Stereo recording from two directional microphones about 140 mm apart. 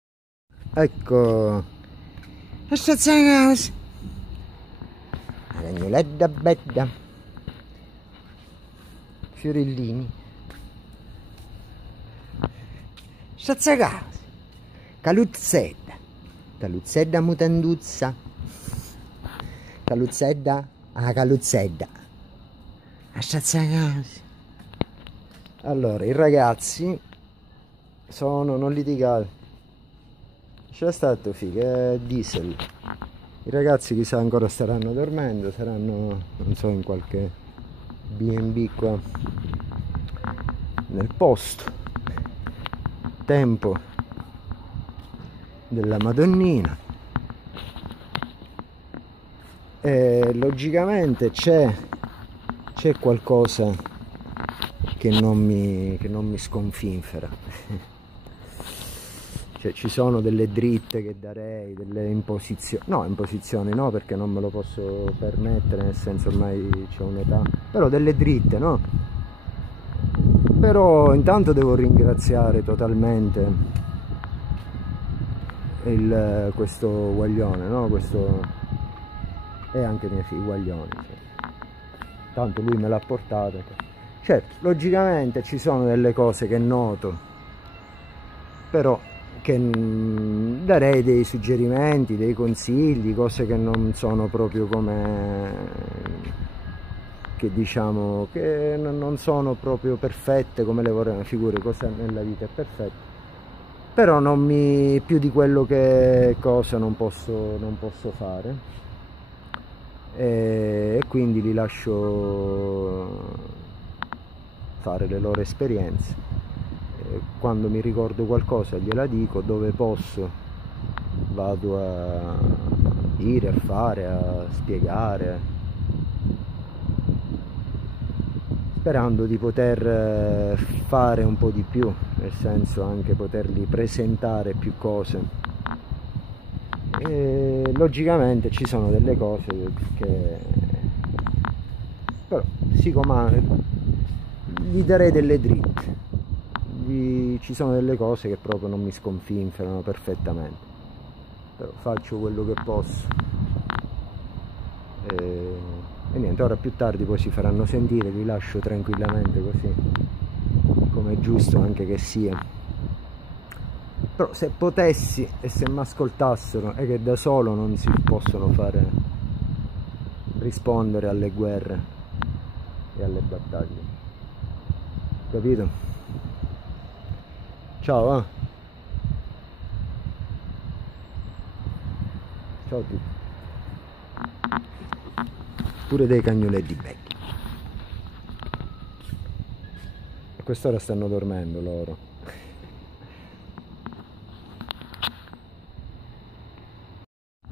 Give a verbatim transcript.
Ecco. Station House. Ragnoledda bedda. Fiorellini. Station House. Caluzzedda. Caluzzedda mutanduzza. Caluzzedda. Ah, caluzzedda. Station House. Allora, i ragazzi sono, non litigate. C'è stato figo, è diesel. I ragazzi chissà ancora staranno dormendo, saranno, non so, in qualche B and B qua nel posto. Tempo della Madonnina. E logicamente c'è c'è qualcosa che non mi, che non mi sconfinfera. Cioè, ci sono delle dritte che darei, delle imposizioni, no, imposizioni no, perché non me lo posso permettere, nel senso ormai c'ho un'età, però delle dritte, no? Però intanto devo ringraziare totalmente il, questo guaglione, no? Questo, e anche mia figlia, guaglione, cioè. Tanto lui me l'ha portato. Certo, logicamente ci sono delle cose che noto, però che mh, darei dei suggerimenti, dei consigli, cose che non sono proprio come, che diciamo, che non sono proprio perfette come le vorrei, figure, cosa nella vita è perfetta, però non mi, più di quello che cosa non posso, non posso fare, e, e quindi li lascio fare le loro esperienze. Quando mi ricordo qualcosa gliela dico, dove posso vado a dire, a fare, a spiegare, sperando di poter fare un po' di più, nel senso anche potergli presentare più cose. E logicamente ci sono delle cose che però si comanda, gli darei delle dritte, gli, ci sono delle cose che proprio non mi sconfinferano perfettamente, però faccio quello che posso e, e niente, ora più tardi poi si faranno sentire, li lascio tranquillamente così come è giusto anche che sia. Però se potessi e se mi ascoltassero, è che da solo non si possono fare rispondere alle guerre e alle battaglie, capito? Ciao, eh? Ciao a tutti. Pure dei cagnoletti belli. A quest'ora stanno dormendo loro.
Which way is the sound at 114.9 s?
15° left (ahead or behind).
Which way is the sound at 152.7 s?
20° left (ahead or behind).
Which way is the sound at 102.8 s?
20° left (ahead or behind).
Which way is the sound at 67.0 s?
25° left (ahead or behind).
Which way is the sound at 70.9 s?
15° left (ahead or behind).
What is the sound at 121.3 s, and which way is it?
Speech, centre (ahead or behind).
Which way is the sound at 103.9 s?
15° left (ahead or behind).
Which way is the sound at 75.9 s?
15° left (ahead or behind).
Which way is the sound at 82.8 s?
20° left (ahead or behind).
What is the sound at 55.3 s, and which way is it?
Speech, 5° right (ahead or behind).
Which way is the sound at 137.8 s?
10° left (ahead or behind).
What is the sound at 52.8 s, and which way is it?
Speech, 25° right (ahead or behind).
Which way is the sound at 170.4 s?
15° left (ahead or behind).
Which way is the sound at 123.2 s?
5° left (ahead or behind).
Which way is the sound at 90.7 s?
10° left (ahead or behind).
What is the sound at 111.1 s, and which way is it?
Speech, 10° left (ahead or behind).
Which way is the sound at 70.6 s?
25° left (ahead or behind).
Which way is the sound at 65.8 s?
20° left (ahead or behind).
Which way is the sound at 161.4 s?
5° right (ahead or behind).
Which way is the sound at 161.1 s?
10° left (ahead or behind).